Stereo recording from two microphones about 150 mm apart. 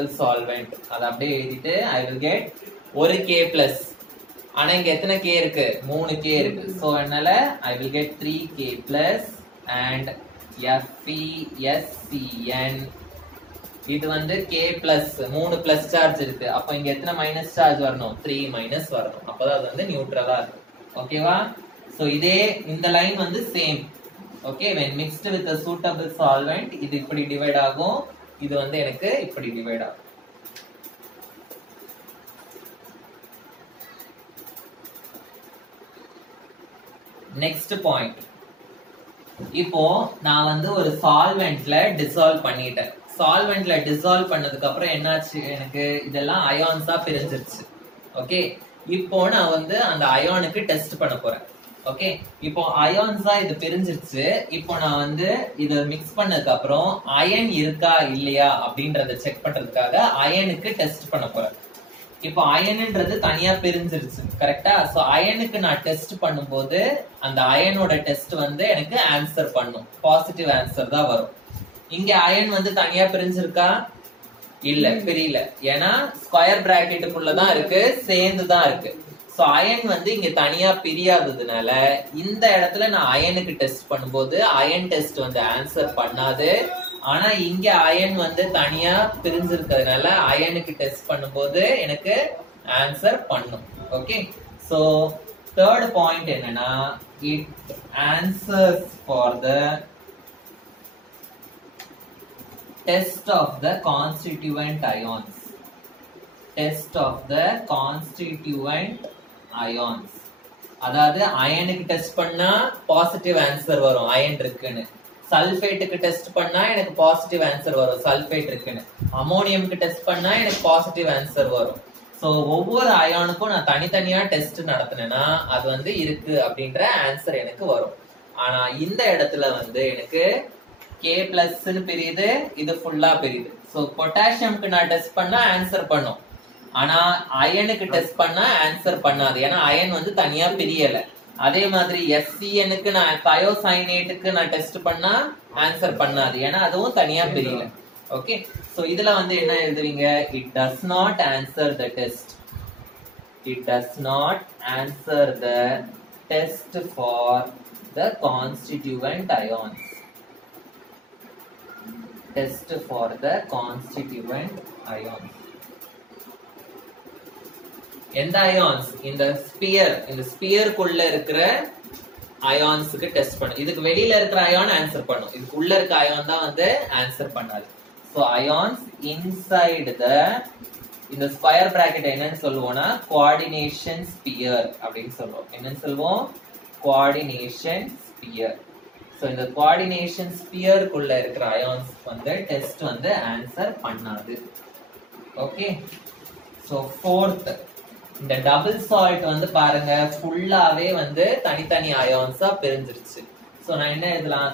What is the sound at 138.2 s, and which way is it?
Speech, 35° right (ahead or behind).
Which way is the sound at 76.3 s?
30° right (ahead or behind).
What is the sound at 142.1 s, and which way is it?
Speech, 35° right (ahead or behind).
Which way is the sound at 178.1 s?
25° right (ahead or behind).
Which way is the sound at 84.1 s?
40° right (ahead or behind).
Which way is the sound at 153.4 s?
25° right (ahead or behind).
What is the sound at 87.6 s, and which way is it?
A woman's voice, 50° right (ahead or behind).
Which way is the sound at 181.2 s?
25° right (ahead or behind).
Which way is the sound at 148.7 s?
30° right (ahead or behind).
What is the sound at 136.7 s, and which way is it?
Speech, 35° right (ahead or behind).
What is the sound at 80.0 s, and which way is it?
Speech, 40° right (ahead or behind).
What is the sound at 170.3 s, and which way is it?
Speech, 40° right (ahead or behind).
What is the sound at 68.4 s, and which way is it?
A woman's voice, 45° right (ahead or behind).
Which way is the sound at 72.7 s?
40° right (ahead or behind).